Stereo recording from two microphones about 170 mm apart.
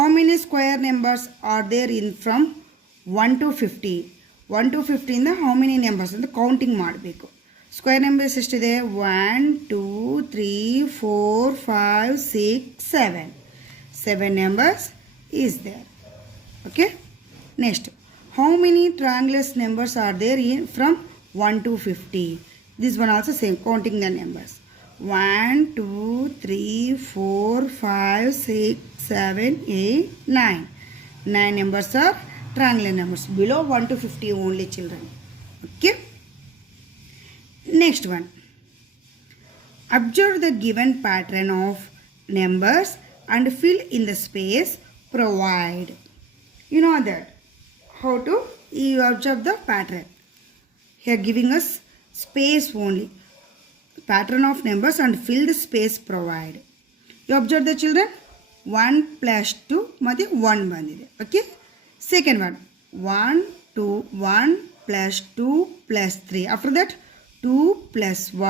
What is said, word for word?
How many square numbers are there in from one to fifty? one to fifty ಇಂದ how many numbers ಅಂತ counting ಮಾಡಬೇಕು. Square numbers ಎಷ್ಟಿದೆ? One two three four five six seven seven numbers is there. Okay, next how many triangular numbers are there in from one to fifty? This one also same, counting the numbers. one two three four five six seven eight nine. nine numbers are triangular numbers below one to fifty only, children. Okay, next one. Observe the given pattern of numbers and fill in the space provided. You know that how to you observe the pattern. Here giving us space only, pattern of numbers and fill the space provided. You observe the children, one plus two madhe one bandide. Okay, second one, one two one plus two plus three. After that two plus one.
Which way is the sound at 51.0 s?
45° right (ahead or behind).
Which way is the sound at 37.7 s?
40° right (ahead or behind).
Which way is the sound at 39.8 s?
45° right (ahead or behind).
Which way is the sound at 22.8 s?
40° right (ahead or behind).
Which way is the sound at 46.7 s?
45° right (ahead or behind).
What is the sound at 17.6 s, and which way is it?
Speech, 40° right (ahead or behind).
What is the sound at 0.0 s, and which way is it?
Speech, 40° right (ahead or behind).